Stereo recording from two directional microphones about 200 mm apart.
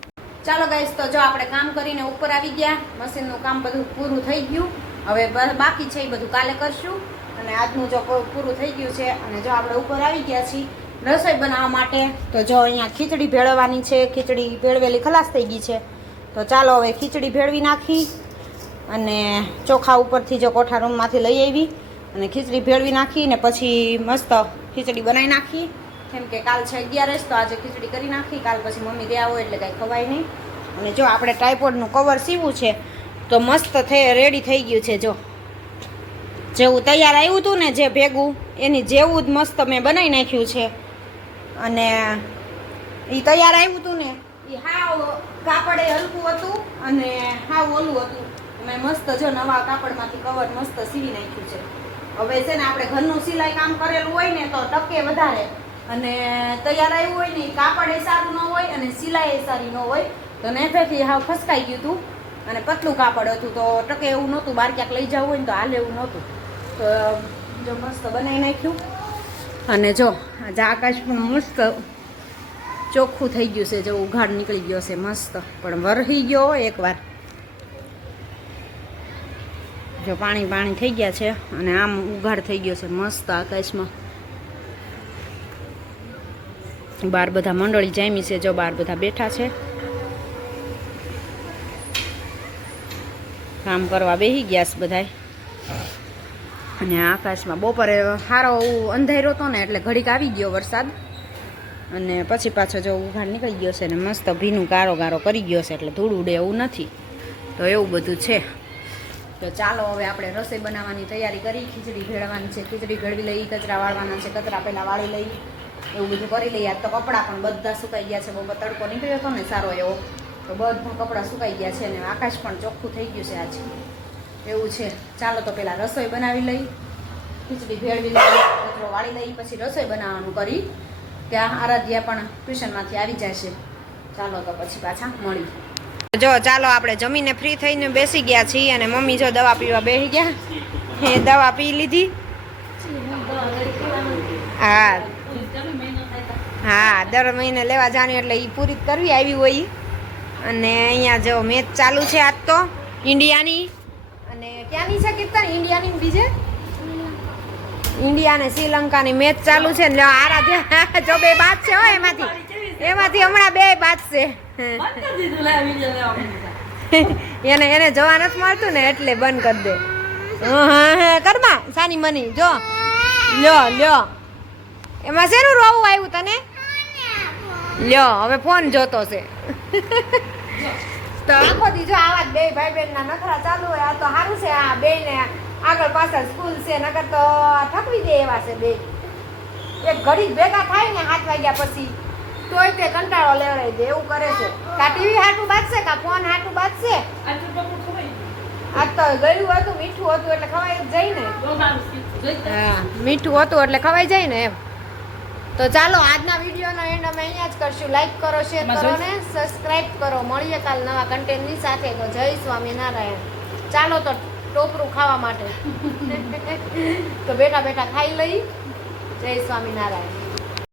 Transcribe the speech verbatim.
ચાલો ગાઈસ, તો જો આપણે કામ કરીને ઉપર આવી ગયા. મશીનનું કામ બધું પૂરું થઈ ગયું. હવે બાકી છે એ બધું કાલે કરશું. અને આજનું જો પૂરું થઈ ગયું છે. અને જો આપણે ઉપર આવી ગયા છીએ રસોઈ બનાવવા માટે. તો જો અહીંયા ખીચડી ભેળવવાની છે. ખીચડી ભેળવેલી ખલાસ થઈ ગઈ છે. તો ચાલો હવે ખીચડી ભેળવી નાખી. અને ચોખા ઉપરથી જો કોઠા રૂમમાંથી લઈ આવી અને ખીચડી ભેળવી નાખી ને પછી મસ્ત ખીચડી બનાવી નાખી. કેમ કે કાલ છે અગિયારસ, તો આજે ખીચડી કરી નાખી. કાલ પછી મમ્મી ગયા હોય એટલે કાંઈ ખવાય નહીં. અને જો આપણે ટ્રાયપોડનું કવર સીવું છે તો મસ્ત થઈ રેડી થઈ ગયું છે. જો જેવું તૈયાર આવ્યું હતું ને જે ભેગું, એની જેવું જ મસ્ત મેં બનાવી નાખ્યું છે. અને એ તૈયાર આવ્યું હતું ને એ હાવ કાપડે હલકું હતું અને હાવ ઓલું હતું. મેં મસ્ત જો નવા કાપડમાંથી કવર મસ્ત સીવી નાખ્યું છે. હવે છે ને આપણે ઘરનું સિલાઈ કામ કરેલું હોય ને તો ટકે વધારે. અને તૈયાર આવ્યું હોય ને કાપડ એ સારું ન હોય અને સિલાઈ એ સારી ન હોય. તો નેફેથી હાવ ફસકાઈ ગયું હતું અને પતલું કાપડ હતું તો ટકે એવું નહોતું. બહાર ક્યાંક લઈ જવું હોય ને તો હાલ એવું નહોતું. તો જો મસ્ત બનાવી નાખ્યું. અને જો આજે આકાશ પણ મસ્ત ચોખ્ખું થઈ ગયું છે. જો ઉઘાડ નીકળી ગયો છે મસ્ત, પણ વરહી ગયો હોય એકવાર. જો પાણી પાણી થઈ ગયા છે અને આમ ઉઘાડ થઈ ગયો છે મસ્ત આકાશમાં. બહાર બધા મંડળી જામી છે. જો બહાર બધા બેઠા છે, કામ કરવા બેસી ગયા છે બધા. અને આકાશમાં બપોરે સારો અંધારો હતો ને એટલે ઘડીક આવી ગયો વરસાદ. અને પછી પાછો જો ઉઘાડ નીકળી ગયો છે ને મસ્ત ભીનું ગારો ગારો કરી ગયો છે. એટલે ધૂળ ઉડે એવું નથી. તો એવું બધું છે. તો ચાલો હવે આપણે રસોઈ બનાવવાની તૈયારી કરી. ખીચડી ભેળવાની છે. ખીચડી ભેળવી લઈ. કચરા વાળવાના છે. કચરા પહેલાં વાળી લઈ. એવું બધું કરી લઈએ. આજ તો કપડાં પણ બધા સુકાઈ ગયા છે. બહુ તડકો નીકળ્યો હતો ને સારો એવો, તો બધા કપડાં સુકાઈ ગયા છે. અને આકાશ પણ ચોખ્ખું થઈ ગયું છે આજે. એવું છે. ચાલો તો પહેલાં રસોઈ બનાવી લઈ. ખીચડી ભેળવી લઈ, કચરો વાળી લઈ, પછી રસોઈ બનાવવાનું કરી. ત્યાં આરાધ્યા પણ ટ્યુશનમાંથી આવી જશે. ચાલો તો પછી પાછા મળી. જો ચાલો આપણે જમીને ફ્રી થઈને બેસી ગયા છીએ. અને મમ્મી જો દવા પીવા બેસી ગયા. એ દવા પી લીધી. હા હા દર મહિને લેવા જવાની એટલે એ પૂરી કરવી આવી હોય. અને અહીંયા જો મેચ ચાલુ છે આજ તો ઇન્ડિયાની. અને ક્યાંની છે કીર્તન? ઇન્ડિયાની. બીજે ઇન્ડિયા અને શ્રીલંકાની મેચ ચાલુ છે ને આરાધ્યા જો બે બાદ છે હો એમાંથી એમાંથી હમણાં બે બાદ છે. એને એને જોવા નથી મળતું ને એટલે બંધ કરી દે. કરમાં સાની મની જો લ્યો લ્યો એમાં શેનું રોવું આવ્યું તને? લ્યો હવે ફોન જોતો છે. તો આખો દી જો આવા બે ભાઈ બહેન ના નખરા ચાલુ હોય. આ તો સારું છે આ બે ને આગળ પાછળ સ્કૂલ છે, નકર તો થકવી દે એવા છે બે. એક ઘડી ભેગા થાય ને સાત વાગ્યા પછી તોય તે કંટાળો લેવડાવી દે એવું કરે છે. કા ટીવી હાટું બાજશે કા ફોન હાટું બાજશે. આજ તો ગળ્યું હતું મીઠું હતું એટલે ખવાઈ જાય ને. હા મીઠું હતું એટલે ખવાઈ જાય ને એમ. તો ચાલો આજના વિડીયોનો એન્ડ અમે અહીંયા જ કરશું. લાઈક કરો, શેર કરો ને સબસ્ક્રાઈબ કરો. મળીએ કાલ નવા કન્ટેન્ટની સાથે. તો જય સ્વામિનારાયણ. ચાલો તો ટોપરું ખાવા માટે તો બેઠા બેઠા ખાઈ લઈ. જય સ્વામિનારાયણ.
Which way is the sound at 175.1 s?
5° left (ahead or behind).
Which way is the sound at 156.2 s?
50° left (ahead or behind).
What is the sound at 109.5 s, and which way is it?
A woman's voice, 15° left (ahead or behind).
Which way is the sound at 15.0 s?
10° right (ahead or behind).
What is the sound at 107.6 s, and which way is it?
A woman's voice, 10° left (ahead or behind).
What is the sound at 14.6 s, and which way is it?
A woman's voice, 25° right (ahead or behind).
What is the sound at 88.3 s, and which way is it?
A woman's voice, centre (ahead or behind).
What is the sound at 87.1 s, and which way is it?
Speech, 5° right (ahead or behind).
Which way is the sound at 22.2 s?
5° right (ahead or behind).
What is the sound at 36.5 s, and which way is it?
A woman's voice, centre (ahead or behind).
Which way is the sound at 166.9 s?
10° left (ahead or behind).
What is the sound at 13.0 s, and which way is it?
A woman's voice, 5° right (ahead or behind).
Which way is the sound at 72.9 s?
10° left (ahead or behind).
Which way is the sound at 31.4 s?
5° right (ahead or behind).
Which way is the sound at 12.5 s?
10° left (ahead or behind).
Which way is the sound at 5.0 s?
5° left (ahead or behind).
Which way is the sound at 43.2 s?
20° left (ahead or behind).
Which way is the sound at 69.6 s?
20° left (ahead or behind).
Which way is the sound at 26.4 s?
Centre (ahead or behind).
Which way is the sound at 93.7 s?
Centre (ahead or behind).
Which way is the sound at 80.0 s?
5° left (ahead or behind).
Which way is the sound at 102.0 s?
20° left (ahead or behind).